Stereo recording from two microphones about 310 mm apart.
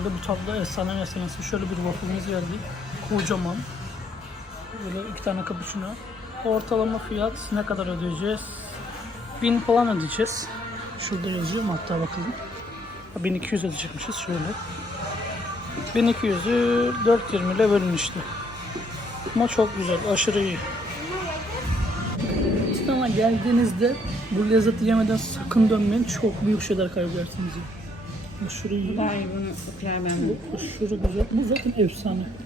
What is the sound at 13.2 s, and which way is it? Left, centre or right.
Speech, centre.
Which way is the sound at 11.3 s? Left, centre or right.
Centre.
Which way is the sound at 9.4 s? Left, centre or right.
Centre.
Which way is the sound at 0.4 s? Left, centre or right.
Centre.